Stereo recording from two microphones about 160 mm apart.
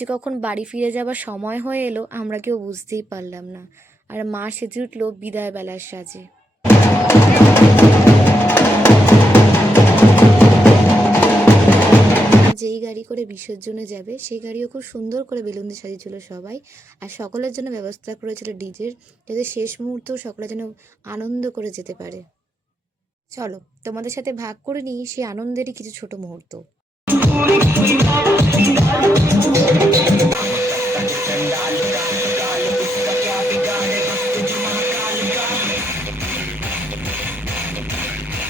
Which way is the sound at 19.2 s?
15° right (ahead or behind).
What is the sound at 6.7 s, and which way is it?
Music, 15° left (ahead or behind).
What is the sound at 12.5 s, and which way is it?
A woman's voice, 20° right (ahead or behind).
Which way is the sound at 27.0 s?
10° right (ahead or behind).